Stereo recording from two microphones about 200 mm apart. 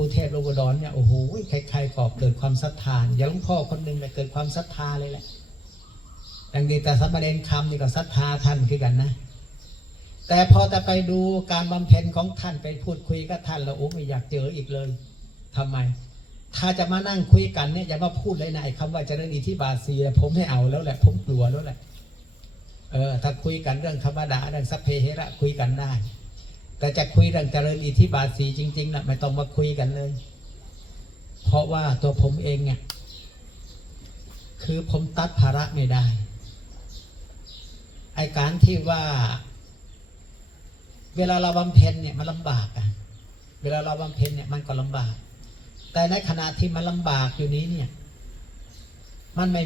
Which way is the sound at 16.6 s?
25° left (ahead or behind).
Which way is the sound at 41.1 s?
25° left (ahead or behind).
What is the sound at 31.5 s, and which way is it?
A man's voice, 25° left (ahead or behind).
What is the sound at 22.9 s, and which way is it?
A man's voice, 25° left (ahead or behind).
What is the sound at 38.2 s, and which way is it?
A man's voice, 25° left (ahead or behind).